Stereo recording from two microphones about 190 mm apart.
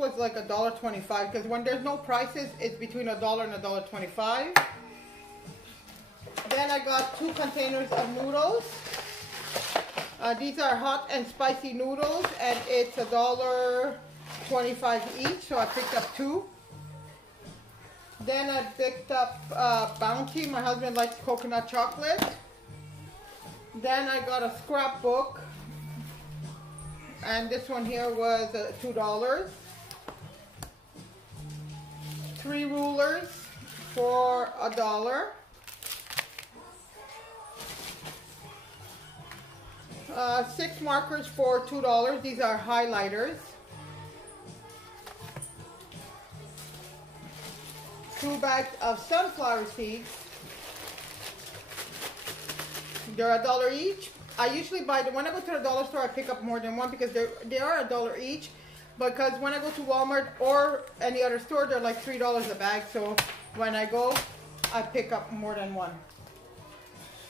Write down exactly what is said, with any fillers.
was like a dollar twenty-five, because when there's no prices, it's between a dollar and a dollar twenty-five. Then I got two containers of noodles. Uh, these are hot and spicy noodles, and it's a dollar twenty-five each, so I picked up two. Then I picked up uh, Bounty. My husband likes coconut chocolate. Then I got a scrapbook, and this one here was uh, two dollars. Three rulers for a dollar. Uh, six markers for two dollars. These are highlighters. Two bags of sunflower seeds. They're a dollar each. I usually buy them when I go to the dollar store. I pick up more than one because they they are a dollar each. Because when I go to Walmart or any other store, they're like three dollars a bag. So when I go, I pick up more than one.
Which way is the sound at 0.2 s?
Centre (ahead or behind).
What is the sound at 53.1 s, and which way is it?
Speech, centre (ahead or behind).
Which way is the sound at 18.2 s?
25° left (ahead or behind).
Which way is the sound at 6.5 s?
20° left (ahead or behind).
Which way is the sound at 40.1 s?
5° right (ahead or behind).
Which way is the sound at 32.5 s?
15° left (ahead or behind).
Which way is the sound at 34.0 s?
5° right (ahead or behind).